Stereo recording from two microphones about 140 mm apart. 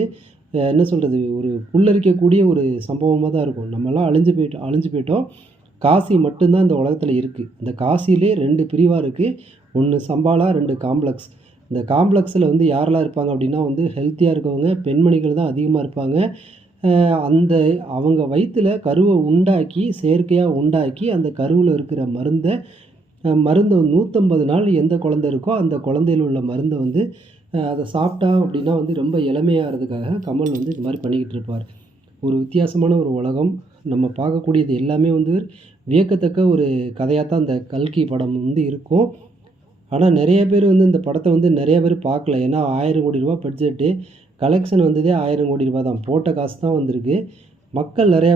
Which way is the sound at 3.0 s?
40° right (ahead or behind).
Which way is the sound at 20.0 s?
45° right (ahead or behind).